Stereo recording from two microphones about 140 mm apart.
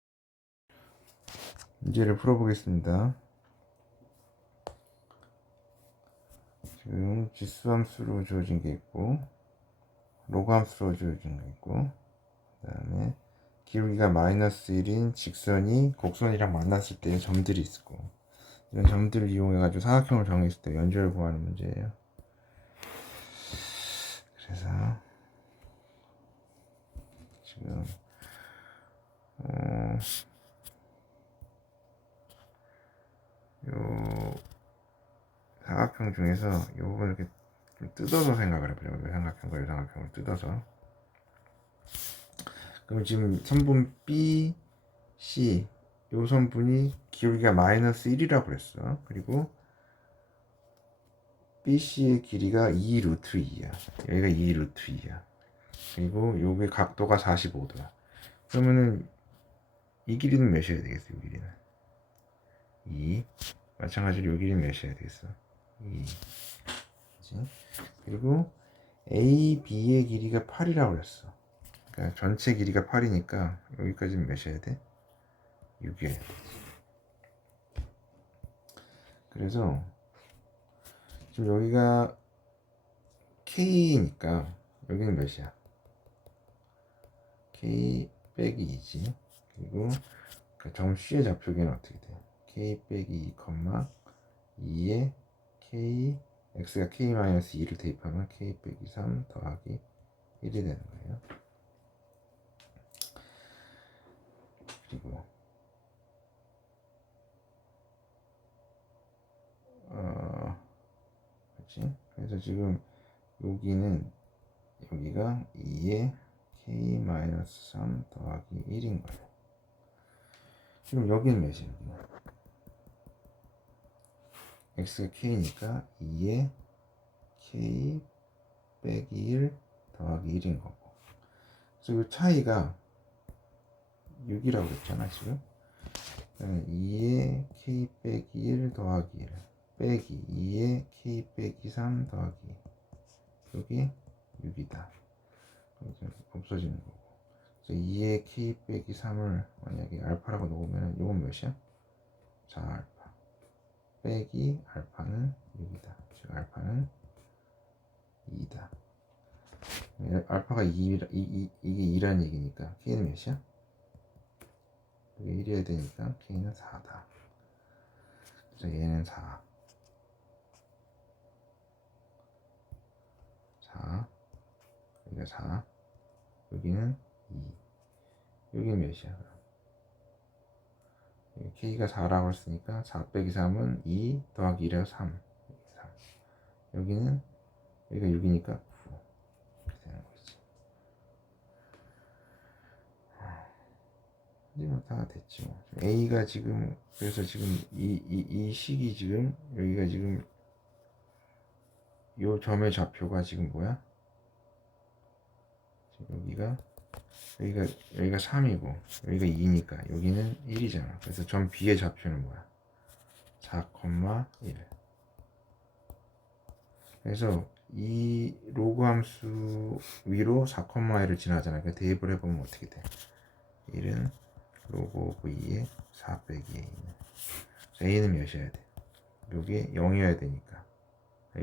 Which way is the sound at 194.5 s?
25° left (ahead or behind).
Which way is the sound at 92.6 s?
25° left (ahead or behind).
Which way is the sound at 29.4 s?
20° left (ahead or behind).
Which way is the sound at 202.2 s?
20° left (ahead or behind).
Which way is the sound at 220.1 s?
20° left (ahead or behind).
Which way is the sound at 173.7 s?
25° left (ahead or behind).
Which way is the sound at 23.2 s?
25° left (ahead or behind).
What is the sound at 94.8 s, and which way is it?
Speech, 20° left (ahead or behind).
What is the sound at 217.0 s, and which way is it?
Speech, 20° left (ahead or behind).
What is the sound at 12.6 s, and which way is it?
Speech, 25° left (ahead or behind).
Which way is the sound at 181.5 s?
15° left (ahead or behind).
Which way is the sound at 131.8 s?
25° left (ahead or behind).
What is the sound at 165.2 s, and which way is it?
Speech, 25° left (ahead or behind).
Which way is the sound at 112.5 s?
25° left (ahead or behind).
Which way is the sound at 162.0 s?
25° left (ahead or behind).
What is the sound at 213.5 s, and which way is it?
Speech, 20° left (ahead or behind).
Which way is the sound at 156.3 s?
25° left (ahead or behind).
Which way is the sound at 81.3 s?
25° left (ahead or behind).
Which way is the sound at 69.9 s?
30° left (ahead or behind).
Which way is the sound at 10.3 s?
25° left (ahead or behind).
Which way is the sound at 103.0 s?
30° left (ahead or behind).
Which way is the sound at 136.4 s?
25° left (ahead or behind).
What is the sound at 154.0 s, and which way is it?
Speech, 25° left (ahead or behind).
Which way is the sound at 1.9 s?
30° left (ahead or behind).